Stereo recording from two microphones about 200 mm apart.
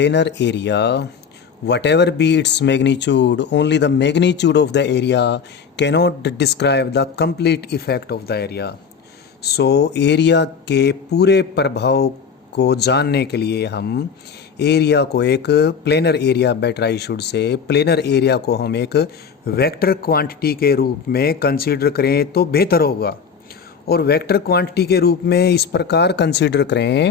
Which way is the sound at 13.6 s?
55° left (ahead or behind).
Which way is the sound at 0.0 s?
60° left (ahead or behind).